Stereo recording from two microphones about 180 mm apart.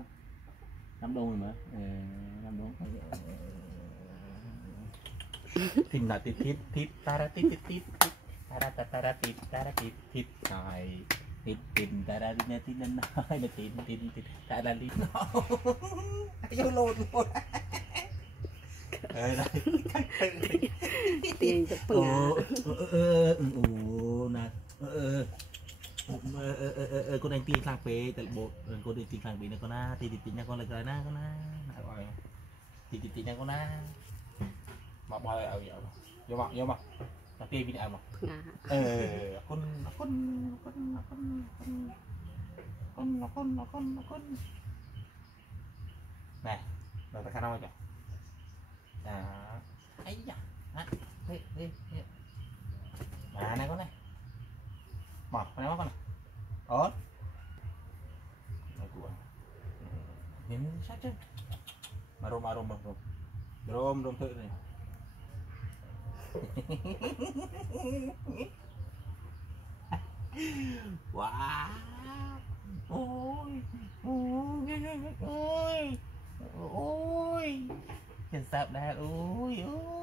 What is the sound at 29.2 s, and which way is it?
Speech, 5° left (ahead or behind).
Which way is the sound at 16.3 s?
25° left (ahead or behind).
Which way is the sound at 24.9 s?
Centre (ahead or behind).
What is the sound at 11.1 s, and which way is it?
Speech, 50° left (ahead or behind).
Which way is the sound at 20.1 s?
15° left (ahead or behind).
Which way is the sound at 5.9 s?
15° left (ahead or behind).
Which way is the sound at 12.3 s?
40° left (ahead or behind).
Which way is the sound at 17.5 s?
10° left (ahead or behind).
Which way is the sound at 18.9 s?
15° left (ahead or behind).